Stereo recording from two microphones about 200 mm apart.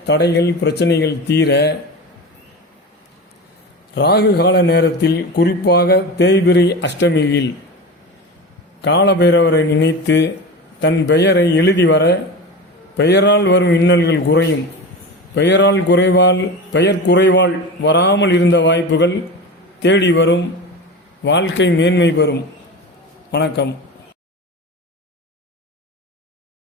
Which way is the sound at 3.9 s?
55° left (ahead or behind).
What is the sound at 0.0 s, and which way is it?
A man's voice, 55° left (ahead or behind).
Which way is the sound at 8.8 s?
60° left (ahead or behind).